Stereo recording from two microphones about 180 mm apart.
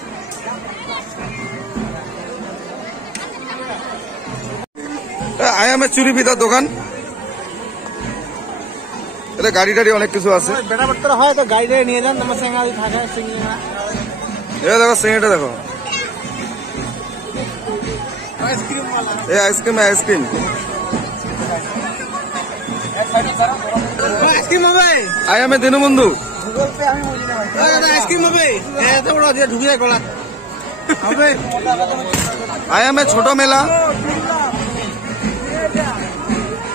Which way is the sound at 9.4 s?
Centre (ahead or behind).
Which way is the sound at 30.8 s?
70° left (ahead or behind).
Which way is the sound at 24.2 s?
55° left (ahead or behind).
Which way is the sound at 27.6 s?
60° left (ahead or behind).